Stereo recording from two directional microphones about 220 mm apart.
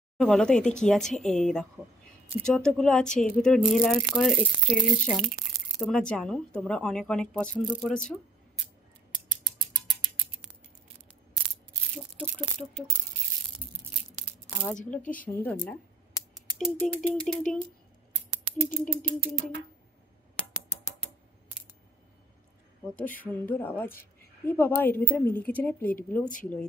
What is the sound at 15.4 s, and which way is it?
Speech, 5° left (ahead or behind).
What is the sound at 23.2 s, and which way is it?
A woman's voice, 10° left (ahead or behind).